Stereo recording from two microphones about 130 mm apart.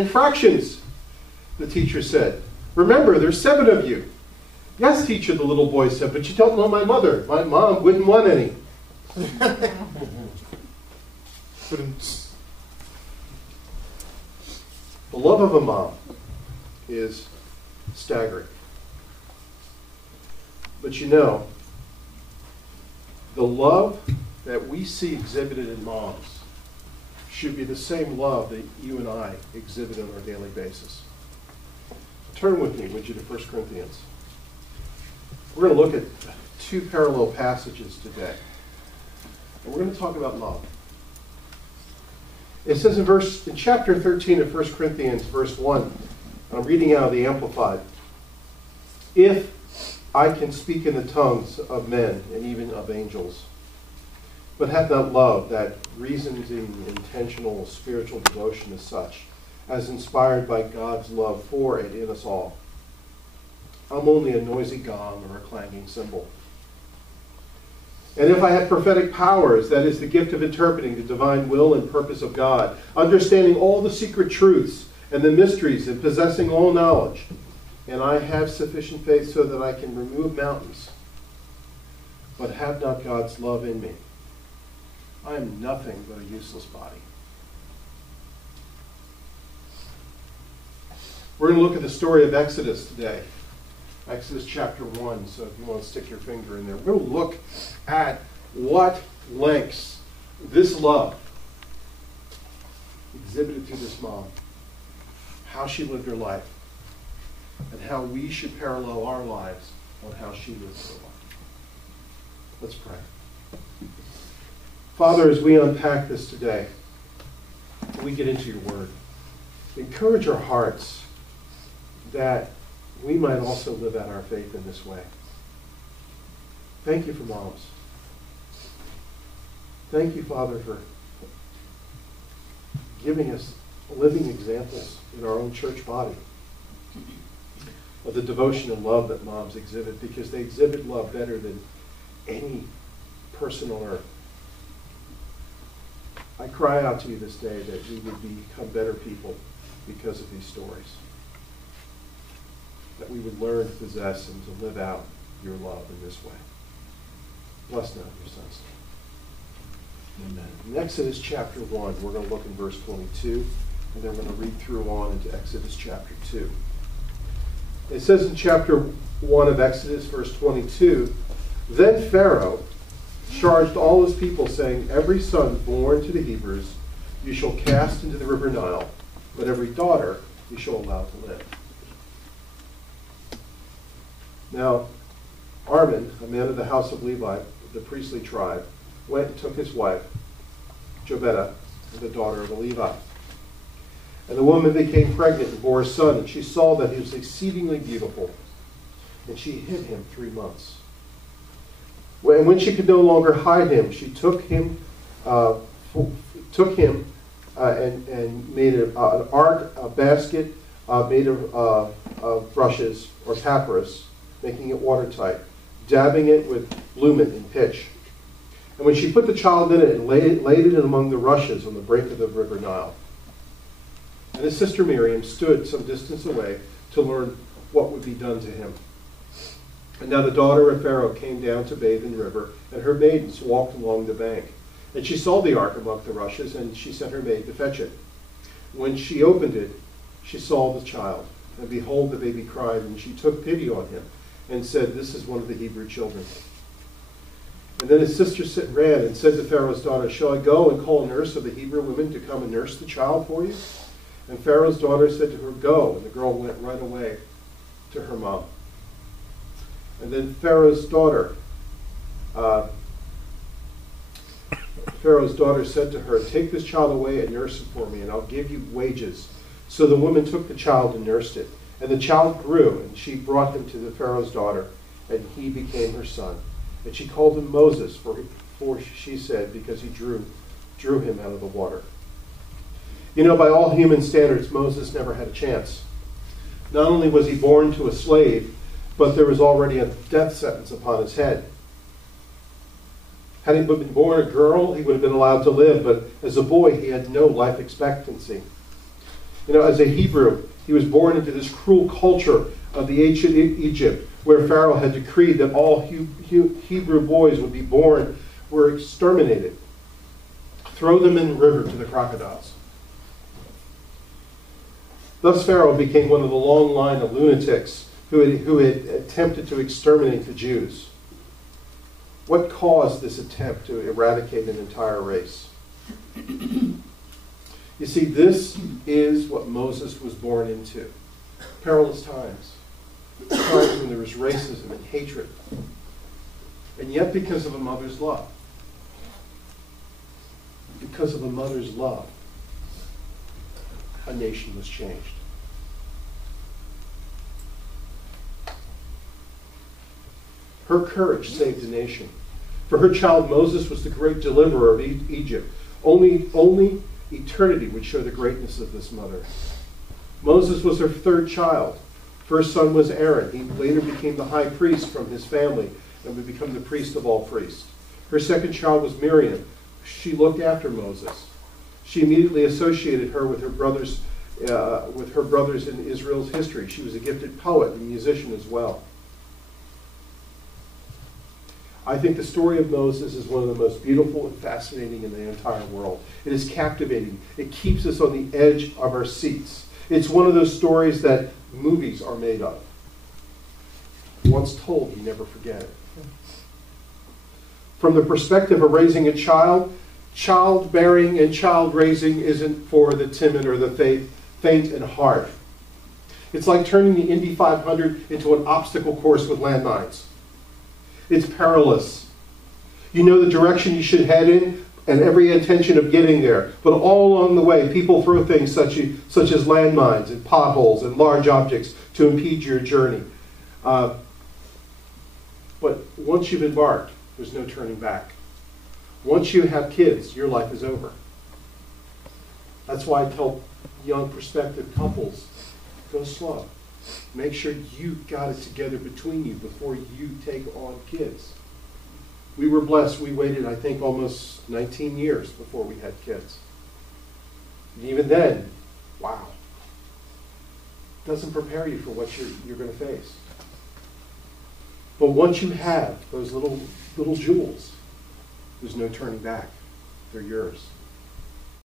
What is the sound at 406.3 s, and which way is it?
Speech, centre (ahead or behind).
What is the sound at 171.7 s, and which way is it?
A man's voice, 10° left (ahead or behind).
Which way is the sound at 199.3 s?
5° left (ahead or behind).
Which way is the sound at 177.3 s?
Centre (ahead or behind).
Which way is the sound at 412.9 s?
10° left (ahead or behind).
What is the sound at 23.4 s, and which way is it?
Speech, 5° left (ahead or behind).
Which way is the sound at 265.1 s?
10° left (ahead or behind).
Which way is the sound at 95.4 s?
Centre (ahead or behind).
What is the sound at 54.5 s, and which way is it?
A man's voice, 5° left (ahead or behind).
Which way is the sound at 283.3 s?
15° left (ahead or behind).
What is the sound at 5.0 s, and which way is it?
Speech, centre (ahead or behind).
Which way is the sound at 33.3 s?
Centre (ahead or behind).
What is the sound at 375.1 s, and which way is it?
A man's voice, 5° left (ahead or behind).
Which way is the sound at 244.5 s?
Centre (ahead or behind).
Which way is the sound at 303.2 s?
5° right (ahead or behind).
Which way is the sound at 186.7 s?
10° left (ahead or behind).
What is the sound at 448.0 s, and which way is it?
A man's voice, 5° left (ahead or behind).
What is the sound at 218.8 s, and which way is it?
A man's voice, 10° left (ahead or behind).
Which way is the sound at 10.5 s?
35° right (ahead or behind).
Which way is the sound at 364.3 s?
5° left (ahead or behind).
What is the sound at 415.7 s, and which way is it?
Speech, 15° left (ahead or behind).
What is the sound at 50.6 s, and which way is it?
A man's voice, 5° left (ahead or behind).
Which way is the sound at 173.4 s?
5° left (ahead or behind).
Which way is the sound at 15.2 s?
5° left (ahead or behind).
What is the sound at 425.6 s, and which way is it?
Speech, 5° left (ahead or behind).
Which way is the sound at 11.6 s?
30° right (ahead or behind).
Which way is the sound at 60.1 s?
10° left (ahead or behind).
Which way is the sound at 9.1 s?
35° right (ahead or behind).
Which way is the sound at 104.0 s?
5° left (ahead or behind).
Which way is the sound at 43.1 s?
15° left (ahead or behind).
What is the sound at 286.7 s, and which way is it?
A man's voice, 5° left (ahead or behind).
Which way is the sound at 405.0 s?
10° left (ahead or behind).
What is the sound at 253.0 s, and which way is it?
Speech, 10° left (ahead or behind).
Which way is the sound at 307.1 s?
10° left (ahead or behind).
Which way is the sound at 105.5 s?
5° left (ahead or behind).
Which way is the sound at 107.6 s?
30° right (ahead or behind).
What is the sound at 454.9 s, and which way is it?
A man's voice, 5° left (ahead or behind).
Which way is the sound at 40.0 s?
10° left (ahead or behind).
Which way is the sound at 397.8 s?
15° left (ahead or behind).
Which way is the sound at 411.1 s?
10° left (ahead or behind).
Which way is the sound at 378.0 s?
Centre (ahead or behind).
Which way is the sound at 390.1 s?
15° left (ahead or behind).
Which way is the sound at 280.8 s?
5° left (ahead or behind).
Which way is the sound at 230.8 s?
5° left (ahead or behind).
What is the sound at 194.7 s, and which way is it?
Speech, centre (ahead or behind).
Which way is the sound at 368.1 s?
5° left (ahead or behind).